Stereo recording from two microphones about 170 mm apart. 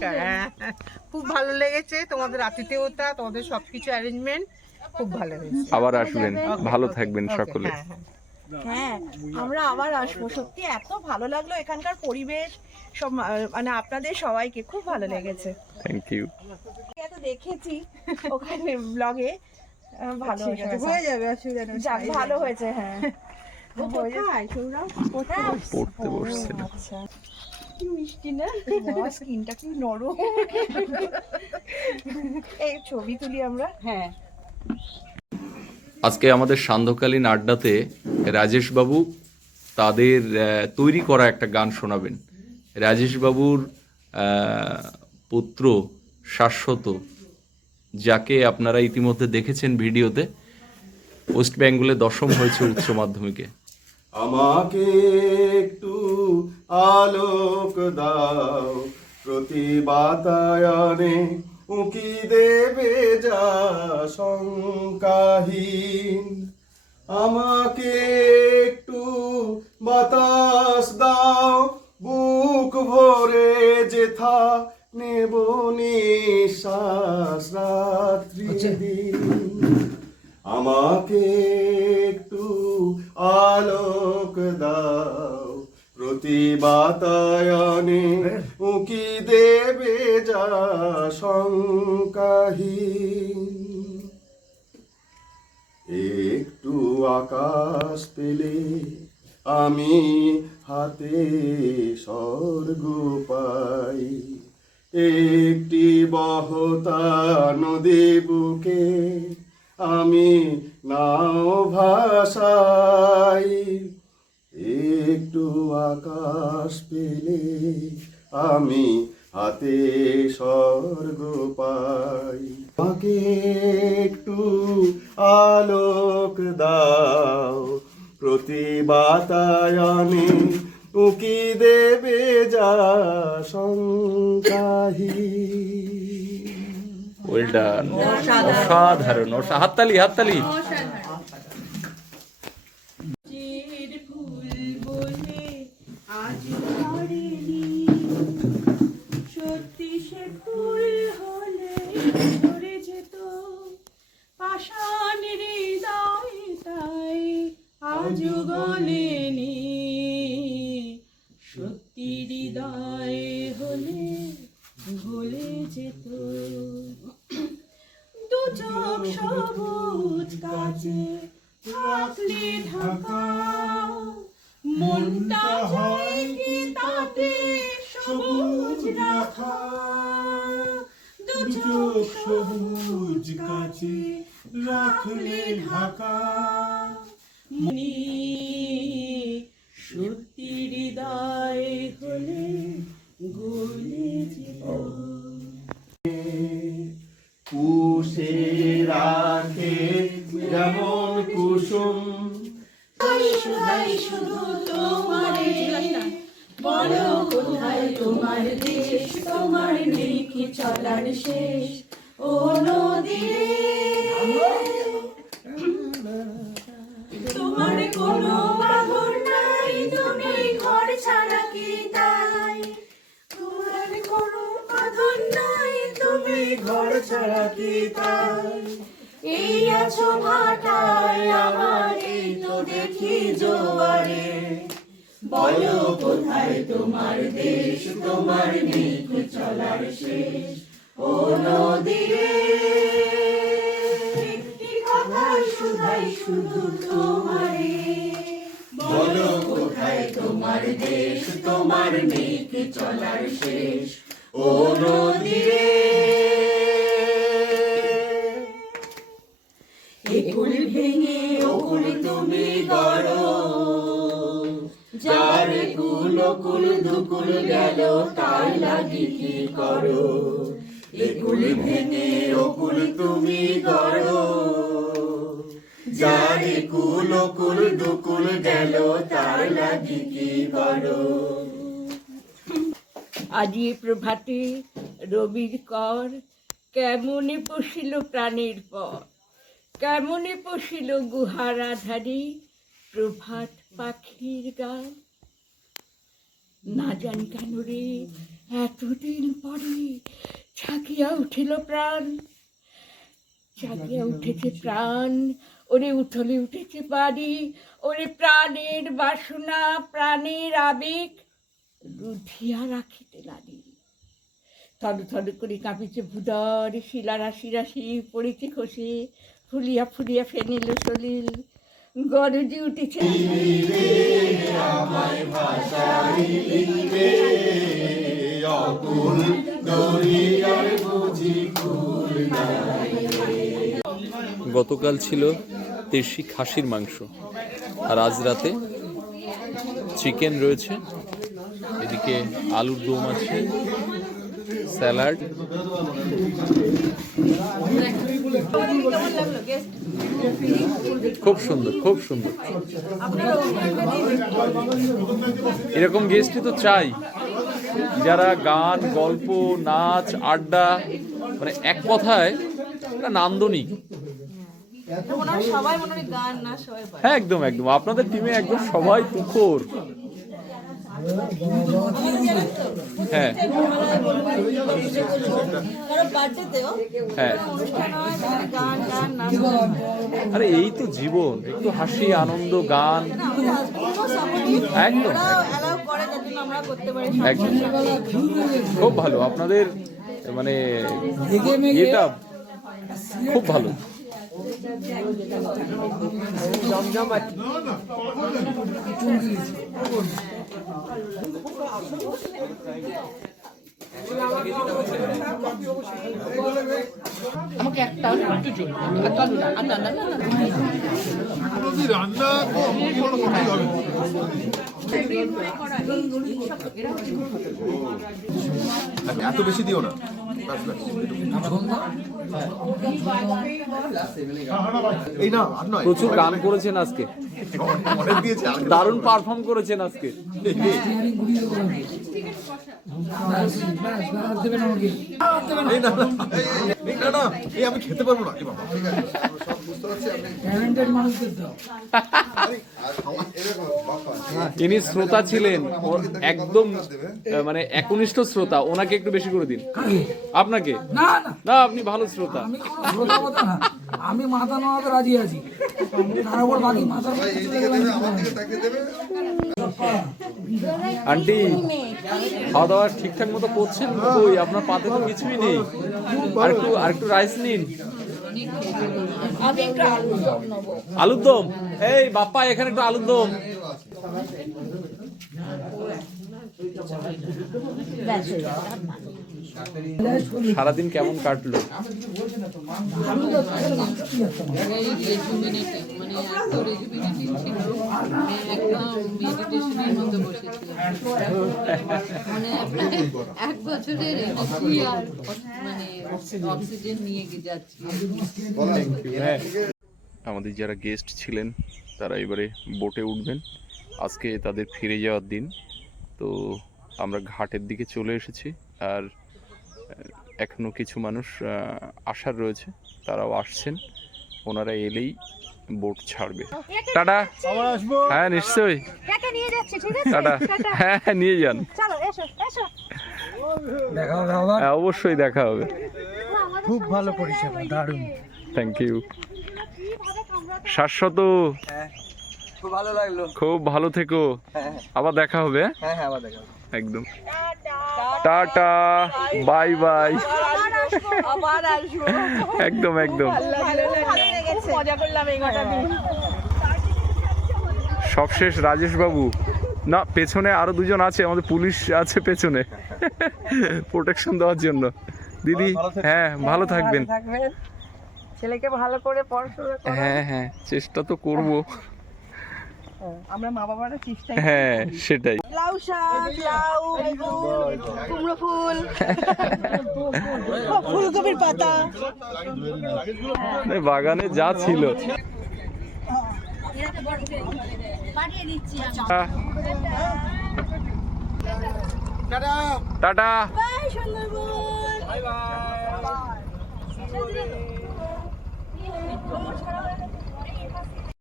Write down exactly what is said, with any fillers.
হ্যাঁ খুব ভালো লেগেছে, তোমাদের আতিথেয়তা, তোমাদের সবকিছু অ্যারেঞ্জমেন্ট খুব ভালো হয়েছে। আবার আসবেন, ভালো থাকবেন সকলে। হ্যাঁ আমরা আবার আসবো, সত্যি এত ভালো লাগলো এখানকার পরিবেশ সব, মানে আপনাদের সবাইকে খুব ভালো লেগেছে। Thank you. এত দেখেছি ওখানে ব্লগে, ভালো হয়ে যাবে, অসুবিধা নেই, যাক ভালো হয়েছে। হ্যাঁ পড়তে বসছে। আচ্ছা কি মিষ্টি না, স্কিনটা কি নরম। এই ছবি তুলি আমরা। হ্যাঁ আজকে আমাদের সান্ধ্যকালীন আড্ডাতে রাজেশবাবু তাদের তৈরি করা একটা গান শোনাবেন। রাজেশবাবুর পুত্র শাশ্বত, যাকে আপনারা ইতিমধ্যে দেখেছেন ভিডিওতে, ওয়েস্ট বেঙ্গলে দশম হয়েছে উচ্চ মাধ্যমিকে। আমাকে একটু আলোক দাও, প্রতি বাতায়নে উকি দেবে যা শঙ্কাহীন। আমাকে একটু বাতাস দাও, বুক ভরে যেথা নেব নিঃশ্বাস রাত্রি দিন। আমাকে একটু আলোক দাও, প্রতি বাতায়নে উকি দেবে যা শঙ্কাহীন। একটু আকাশ পেলে আমি হাতে স্বর্গ পাই, একটি বহতা নদী বুকে আমি নাও ভাসাই। একটু আকাশ পেলে আমি হাতে স্বর্গ পাই। আমাকে একটু আলোক দাও, প্রতি বাতায়নে উকি দেবে যা শঙ্কাহীন। ওয়েল ডান, অসাধারণ। হাততালি হাততালি। সত্যি সে ফুল হলে ঝরে যেত, পাষাণ হৃদয় তাই আজও গলেনি। সত্যি হৃদয় হলে গলে যেত। দু চোখ সবুজ কাছে থাকলে ঢাকা, মনটা হয় কি তাতে সবুজ রাখা। দু চোখ সবুজ কাছে রাখলে ঢাকা, সত্যি হৃদয় হলে গলে যেত। কুশে রাখে যেমন কুসুম, শুধু তোমারে বলো কোথায় তোমার দেশ, তোমার নেই কি চলার শেষ। ও নদী তোমার কোনো বাঁধন নাই, তুমি ঘর ছাড়া কি তাই। তোমার কোনো বাঁধন নাই, তুমি ঘর ছাড়া কি তাই। এই আছো ভাটায় আমার, এই তো দেখি জোয়ারে। বলো কোথায় তোমার দেশ, তোমার নেই কি চলার শেষ। ও নদী একটি কথাই শুধাই শুধু তোমারে, বলো কোথায় তোমার দেশ, তোমার নেই কি চলার শেষ। ও নদী একুল ভেঙে ওকুল তুমি গড়ো, যার কুল কুল দুকুল গেল তার লাগি কি করো। একুল ভেঙে ওকুল তুমি গড়ো, যার কুল কুল দুকুল গেল তার লাগি কি করো। আজি প্রভাতে রবির কর কেমনে পশিল প্রাণের পর, কেমনে পশিল গুহার আধারে প্রভাত পাখির গান। না জানি কেন রে এতদিন পরে জাগিয়া উঠিল প্রাণ, জাগিয়া উঠেছে প্রাণ, ওরে উঠলে উঠেছে বাড়ি, ওরে প্রাণের বাসনা প্রাণের আবেগ রুধিয়া রাখিতে নারী। থর থর করে কাঁপিছে ভূদর, শিলা রাশি রাশি পড়েছে খসে, ফুলিয়া ফুলিয়া ফেনিল সলিল, গরজি উঠেছে আমায় ভাষাইবে অকুল দরিয়ার বুঝি কুল নাই। গতকাল ছিল দেশি খাসির মাংস আর আজ রাতে চিকেন রয়েছে, এদিকে আলুর দম আছে, স্যালাড। খুব সুন্দর খুব সুন্দর, এরকম গেস্টই তো চাই যারা গান গল্প নাচ আড্ডা, মানে এক কথায় নান্দনিক। হ্যাঁ একদম একদম, আপনাদের টিমে একদম সবাই তুখোর। হ্যাঁ হ্যাঁ, আরে এই তো জীবন, একটু হাসি আনন্দ গান একদম একদম খুব ভালো। আপনাদের মানে এটা খুব ভালো। আমাকে একটা রান্না এত বেশি দিও না, প্রচুর গান করেছেন আজকে, দারুণ পারফর্ম করেছেন আজকে। আমি খেতে পারবো না, ইনি শ্রোতা ছিলেন একদম, মানে একনিষ্ঠ শ্রোতা, ওনাকে একটু বেশি করে দিন। আপনাকে না না, আপনি ভালো শ্রোতা। আমি মাথা নেওয়াতে রাজি আছি, আন্টি খাওয়া দাওয়া ঠিকঠাক মতো করছেন? কই আপনার পাতে তো কিছুই নেই, আর একটু আর একটু রাইস নিন। আলুর দম, এই বাপ্পা এখানে একটু আলুর দম। সারাদিন কেমন কাটলো? এক বছরের অক্সিজেন নিয়ে যাচ্ছি। আমাদের যারা গেস্ট ছিলেন তারা এবারে বোটে উঠবেন, আজকে তাদের ফিরে যাওয়ার দিন। তো আমরা ঘাটের দিকে চলে এসেছি, আর এখনও কিছু মানুষ আসার রয়েছে, তারাও আসছেন, ওনারা এলেই বোট ছাড়বে। টাটা। হ্যাঁ নিশ্চয়ই, টাটা। হ্যাঁ নিয়ে যান, অবশ্যই দেখা হবে। খুব ভালো পরিষেবা, দারুণ, থ্যাংক ইউ। শাশ্বত, খুব ভালো লাগলো, খুব ভালো থেকো, আবার দেখা হবে। হ্যাঁ হ্যাঁ আবার দেখা হবে, একদম। টাটা, বাই বাই, একদম একদম। সবশেষ রাজেশ বাবু, না পেছনে আরো দুজন আছে, আমাদের পুলিশ আছে পেছনে প্রোটেকশন দেওয়ার জন্য। দিদি হ্যাঁ ভালো থাকবেন, ছেলেকে ভালো করে পড়াশোনা করো। হ্যাঁ হ্যাঁ চেষ্টা তো করব, আমরা মা বাবারা চেষ্টা। হ্যাঁ সেটাই। লাউ শাক, লাউ, বেগুন, কুমড়ো ফুল, ফুলকপির পাতা, বাগানে যা ছিল। Tata, by Sundarban, bye bye.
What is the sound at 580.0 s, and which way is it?
Vehicle, 10° left (ahead or behind).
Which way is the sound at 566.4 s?
Centre (ahead or behind).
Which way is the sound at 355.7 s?
5° left (ahead or behind).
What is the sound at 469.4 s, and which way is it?
A woman's voice, 45° left (ahead or behind).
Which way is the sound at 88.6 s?
Centre (ahead or behind).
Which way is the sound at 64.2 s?
25° right (ahead or behind).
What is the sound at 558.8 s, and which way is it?
Speech, 15° left (ahead or behind).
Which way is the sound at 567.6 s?
5° left (ahead or behind).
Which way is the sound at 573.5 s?
15° right (ahead or behind).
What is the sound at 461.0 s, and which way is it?
A man's voice, 15° left (ahead or behind).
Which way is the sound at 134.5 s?
15° left (ahead or behind).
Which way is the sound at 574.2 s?
5° left (ahead or behind).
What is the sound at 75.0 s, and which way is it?
Male singing, centre (ahead or behind).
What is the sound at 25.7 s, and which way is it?
Speech, 20° left (ahead or behind).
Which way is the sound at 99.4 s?
5° left (ahead or behind).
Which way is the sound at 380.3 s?
15° left (ahead or behind).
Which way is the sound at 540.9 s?
15° left (ahead or behind).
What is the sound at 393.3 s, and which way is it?
Speech, 15° left (ahead or behind).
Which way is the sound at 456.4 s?
15° left (ahead or behind).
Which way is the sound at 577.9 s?
40° left (ahead or behind).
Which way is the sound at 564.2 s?
10° left (ahead or behind).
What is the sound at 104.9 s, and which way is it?
Mantra, 5° right (ahead or behind).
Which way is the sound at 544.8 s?
40° left (ahead or behind).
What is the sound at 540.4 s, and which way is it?
A man's voice, 5° left (ahead or behind).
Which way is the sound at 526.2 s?
90° right.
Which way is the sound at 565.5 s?
25° right (ahead or behind).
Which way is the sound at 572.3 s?
10° left (ahead or behind).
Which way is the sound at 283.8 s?
Centre (ahead or behind).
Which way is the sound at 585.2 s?
10° left (ahead or behind).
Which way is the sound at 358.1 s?
10° left (ahead or behind).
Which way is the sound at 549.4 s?
45° right (ahead or behind).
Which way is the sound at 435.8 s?
10° left (ahead or behind).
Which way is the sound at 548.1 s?
15° left (ahead or behind).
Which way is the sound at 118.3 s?
5° left (ahead or behind).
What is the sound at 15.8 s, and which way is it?
Speech, 15° left (ahead or behind).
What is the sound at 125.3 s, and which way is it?
Speech, 15° left (ahead or behind).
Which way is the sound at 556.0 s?
15° left (ahead or behind).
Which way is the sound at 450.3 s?
5° left (ahead or behind).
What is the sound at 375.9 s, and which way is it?
A woman's voice, 35° left (ahead or behind).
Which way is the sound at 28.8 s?
15° left (ahead or behind).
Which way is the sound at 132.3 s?
15° left (ahead or behind).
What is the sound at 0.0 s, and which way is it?
Speech, 10° left (ahead or behind).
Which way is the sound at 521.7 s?
15° right (ahead or behind).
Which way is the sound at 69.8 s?
30° left (ahead or behind).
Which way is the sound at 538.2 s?
15° left (ahead or behind).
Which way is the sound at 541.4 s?
5° left (ahead or behind).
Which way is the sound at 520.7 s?
5° left (ahead or behind).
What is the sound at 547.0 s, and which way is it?
Vehicle, 35° right (ahead or behind).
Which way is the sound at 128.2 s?
10° left (ahead or behind).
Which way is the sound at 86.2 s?
5° right (ahead or behind).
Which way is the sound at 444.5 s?
Centre (ahead or behind).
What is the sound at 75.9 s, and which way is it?
Mantra, centre (ahead or behind).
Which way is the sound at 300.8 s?
5° left (ahead or behind).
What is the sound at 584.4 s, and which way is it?
Vehicle, 35° left (ahead or behind).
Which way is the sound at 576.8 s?
50° left (ahead or behind).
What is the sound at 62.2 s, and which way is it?
Carnatic music, 15° left (ahead or behind).